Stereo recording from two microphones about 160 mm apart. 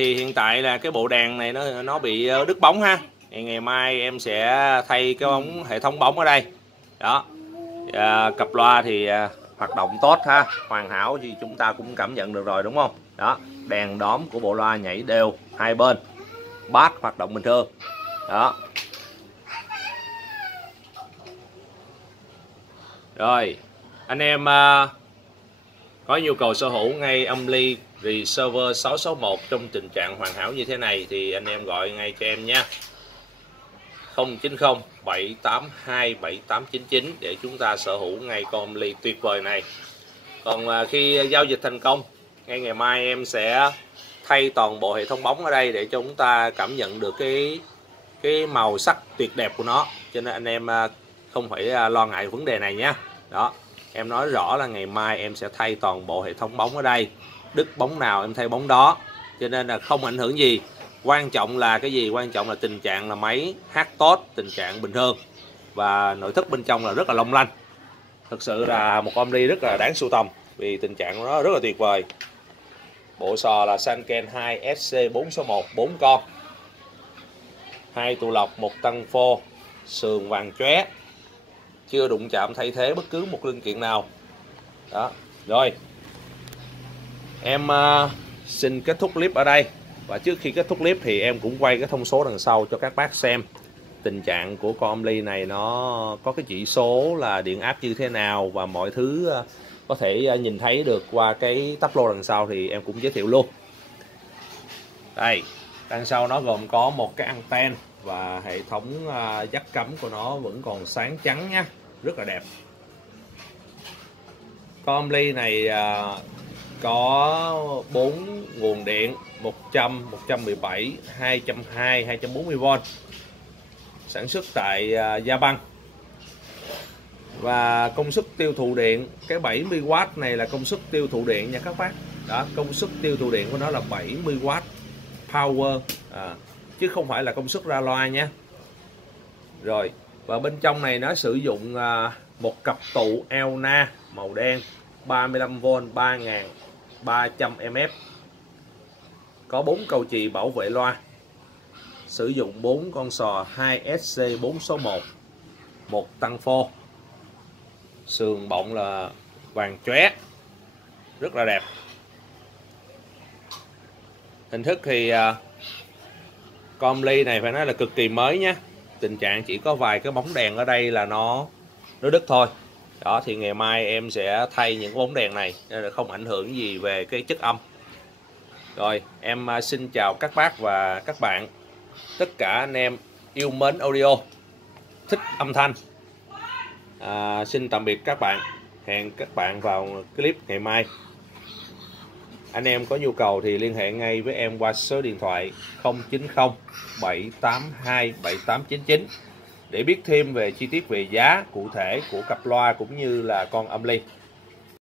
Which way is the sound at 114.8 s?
15° left (ahead or behind).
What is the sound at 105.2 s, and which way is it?
Speech, 5° left (ahead or behind).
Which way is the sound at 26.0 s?
Centre (ahead or behind).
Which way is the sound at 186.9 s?
5° left (ahead or behind).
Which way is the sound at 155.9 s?
15° left (ahead or behind).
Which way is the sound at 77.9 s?
5° left (ahead or behind).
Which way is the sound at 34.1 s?
5° right (ahead or behind).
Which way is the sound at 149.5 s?
15° left (ahead or behind).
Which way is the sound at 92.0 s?
20° right (ahead or behind).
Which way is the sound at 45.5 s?
Centre (ahead or behind).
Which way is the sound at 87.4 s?
5° right (ahead or behind).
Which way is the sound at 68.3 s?
5° left (ahead or behind).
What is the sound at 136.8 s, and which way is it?
A man's voice, 10° left (ahead or behind).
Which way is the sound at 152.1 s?
20° left (ahead or behind).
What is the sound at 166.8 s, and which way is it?
Speech, centre (ahead or behind).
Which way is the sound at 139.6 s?
15° left (ahead or behind).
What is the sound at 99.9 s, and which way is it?
Speech, 30° right (ahead or behind).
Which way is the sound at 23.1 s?
5° left (ahead or behind).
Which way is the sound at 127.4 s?
10° left (ahead or behind).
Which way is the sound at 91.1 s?
Centre (ahead or behind).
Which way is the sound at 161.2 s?
Centre (ahead or behind).